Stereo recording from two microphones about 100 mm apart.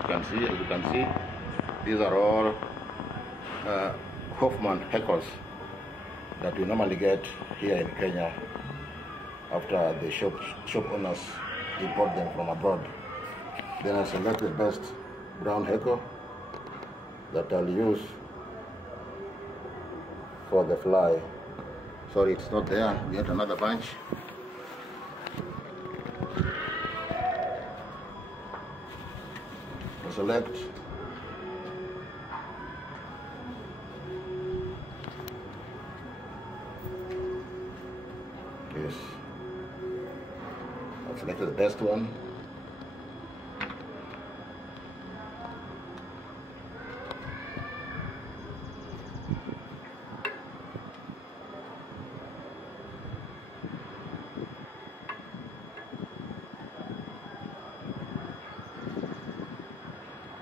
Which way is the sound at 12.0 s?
Centre (ahead or behind).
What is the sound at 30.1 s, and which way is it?
Speech, centre (ahead or behind).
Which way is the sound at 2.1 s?
10° right (ahead or behind).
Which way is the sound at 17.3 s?
Centre (ahead or behind).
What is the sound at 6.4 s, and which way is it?
Speech, 15° right (ahead or behind).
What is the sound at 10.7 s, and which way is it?
Speech, centre (ahead or behind).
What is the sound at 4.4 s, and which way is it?
Speech, 10° right (ahead or behind).